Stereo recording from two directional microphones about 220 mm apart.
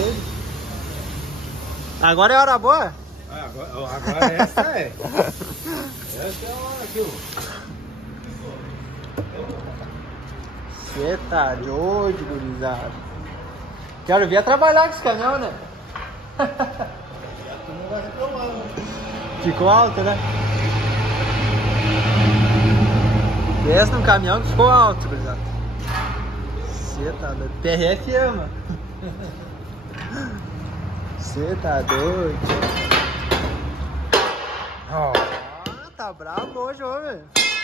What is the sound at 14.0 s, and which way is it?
Speech, 20° right (ahead or behind).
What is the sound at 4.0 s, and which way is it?
Speech, 15° right (ahead or behind).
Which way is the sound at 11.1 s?
25° right (ahead or behind).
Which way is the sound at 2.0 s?
25° right (ahead or behind).